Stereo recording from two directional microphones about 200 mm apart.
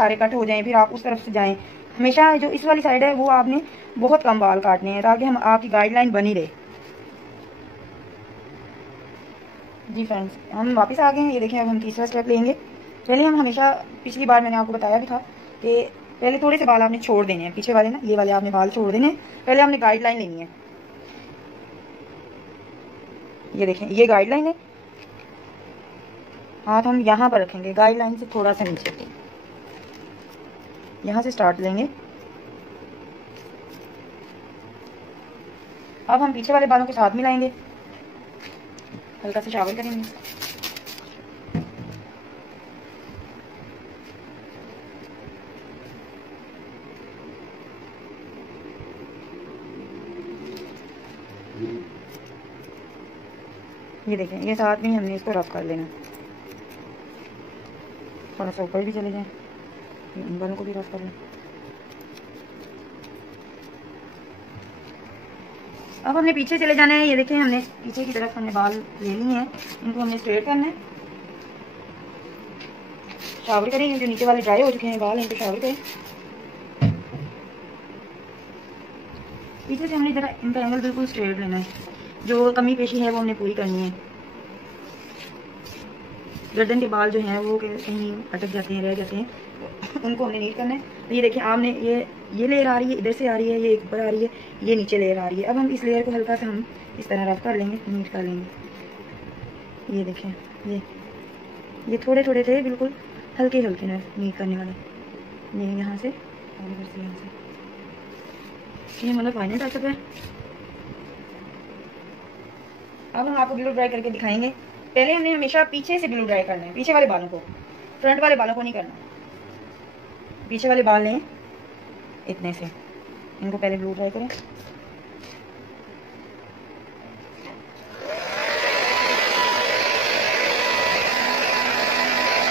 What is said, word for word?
सारे कट हो जाएं, फिर आप उस तरफ से जाएं। हमेशा जो इस वाली साइड है वो आपने बहुत कम बाल काटने हैं ताकि हम आपकी गाइडलाइन बनी रहे। जी फ्रेंड्स, हम वापस आ गए हैं। ये देखें, अब हम तीसरा स्टेप लेंगे। पहले हम हमेशा, पिछली बार मैंने आपको बताया भी था कि पहले थोड़े से बाल आपने छोड़ देने हैं, पीछे वाले ना, ये वाले आपने बाल छोड़ देने हैं। पहले हमने गाइडलाइन लेनी है। ये देखें, ये गाइडलाइन है। हाथ हम यहाँ पर रखेंगे, गाइडलाइन से थोड़ा सा नीचे, यहाँ से स्टार्ट लेंगे। अब हम पीछे वाले बालों के साथ मिलाएंगे, हल्का सा शावर करेंगे। ये देखें, ये साथ में हमने इसको रफ कर लेना। थोड़ा सा ऊपर भी चले जाएं, इन बालों को भी रफ कर लें। अब हमने पीछे चले जाना है। ये देखें, हमने पीछे की तरफ हमने बाल ले लिए हैं, इनको हमने स्ट्रेट करना है। शावर करेंगे, जो नीचे वाले ड्राई हो चुके हैं बाल, इनको शावर करें। पीछे से हमने जरा इनका एंगल बिल्कुल स्ट्रेट लेना है, जो कमी पेशी है वो हमने पूरी करनी है। गर्दन के बाल जो हैं वो कहीं अटक जाते हैं, रह जाते हैं, उनको हमने नीट करना है। तो ये देखिए, आपने ये ये लेयर आ रही है, इधर से आ रही है, ये ऊपर आ रही है, ये नीचे लेयर आ रही है। अब हम इस लेयर को हल्का सा हम इस तरह रफ कर लेंगे, नीट कर लेंगे। ये देखें, ये ये थोड़े थोड़े थे, बिल्कुल हल्के हल्के नीट करने वाले। ये यहाँ से और इधर से, यहाँ से, ये मतलब फाइनल टचअप है। अब हम आपको ब्लू ड्राई करके दिखाएंगे। पहले हमने हमेशा पीछे से ब्लू ड्राई करना है, पीछे वाले बालों को, फ्रंट वाले बालों को नहीं करना। पीछे वाले बाल लें इतने से, इनको पहले ब्लू ड्राई करें।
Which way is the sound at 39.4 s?
Centre (ahead or behind).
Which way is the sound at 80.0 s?
10° right (ahead or behind).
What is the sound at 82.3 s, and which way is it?
Speech, centre (ahead or behind).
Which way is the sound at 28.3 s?
40° left (ahead or behind).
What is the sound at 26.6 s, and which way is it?
A woman's voice, 5° left (ahead or behind).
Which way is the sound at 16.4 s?
35° left (ahead or behind).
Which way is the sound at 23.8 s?
Centre (ahead or behind).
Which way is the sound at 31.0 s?
20° left (ahead or behind).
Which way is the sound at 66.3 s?
10° left (ahead or behind).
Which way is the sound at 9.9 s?
25° left (ahead or behind).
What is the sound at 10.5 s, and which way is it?
A woman's voice, 10° left (ahead or behind).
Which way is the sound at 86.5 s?
5° right (ahead or behind).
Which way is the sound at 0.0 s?
Centre (ahead or behind).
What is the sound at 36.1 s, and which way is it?
A woman's voice, 5° left (ahead or behind).